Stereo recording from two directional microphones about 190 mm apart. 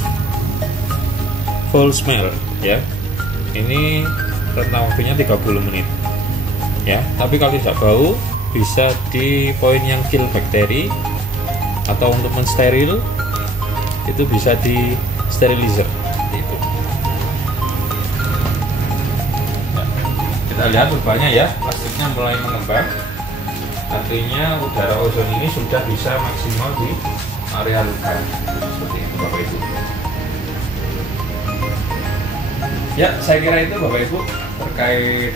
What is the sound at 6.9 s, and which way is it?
Speech, 40° left (ahead or behind).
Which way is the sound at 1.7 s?
40° left (ahead or behind).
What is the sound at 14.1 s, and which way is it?
Speech, 40° left (ahead or behind).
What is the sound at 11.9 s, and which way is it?
Speech, 45° left (ahead or behind).